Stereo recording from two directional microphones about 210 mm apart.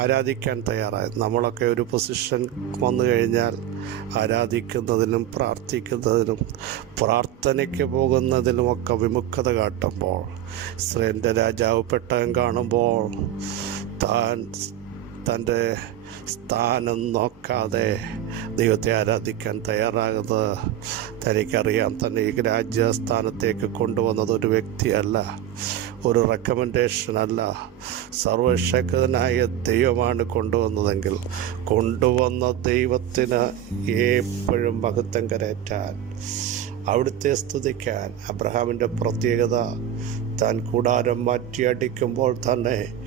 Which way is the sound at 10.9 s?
55° right (ahead or behind).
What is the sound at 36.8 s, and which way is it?
Speech, 35° right (ahead or behind).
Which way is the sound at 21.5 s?
55° right (ahead or behind).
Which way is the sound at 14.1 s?
55° right (ahead or behind).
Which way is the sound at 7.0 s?
55° right (ahead or behind).